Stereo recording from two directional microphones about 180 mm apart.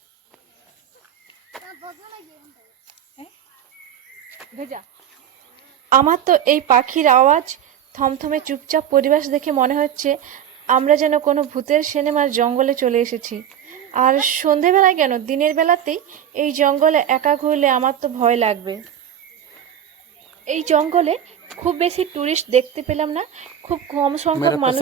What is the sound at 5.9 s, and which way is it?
A woman's voice, 50° right (ahead or behind).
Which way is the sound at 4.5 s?
45° right (ahead or behind).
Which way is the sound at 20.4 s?
40° right (ahead or behind).